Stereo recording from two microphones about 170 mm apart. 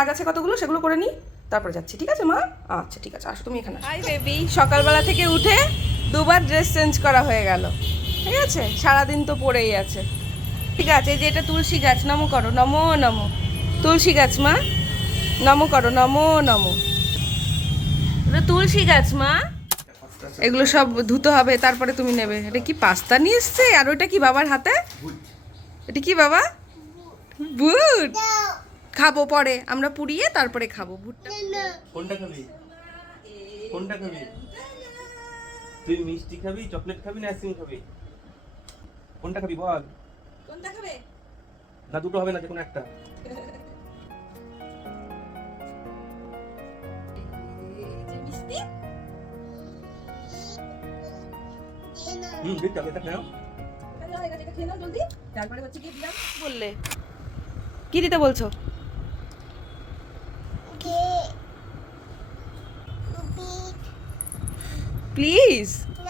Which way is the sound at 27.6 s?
15° right (ahead or behind).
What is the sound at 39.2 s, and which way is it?
A woman's voice, 10° right (ahead or behind).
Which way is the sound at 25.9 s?
15° right (ahead or behind).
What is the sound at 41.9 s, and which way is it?
A woman's voice, 10° right (ahead or behind).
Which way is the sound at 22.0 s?
10° right (ahead or behind).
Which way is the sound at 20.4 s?
15° right (ahead or behind).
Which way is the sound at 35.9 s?
10° right (ahead or behind).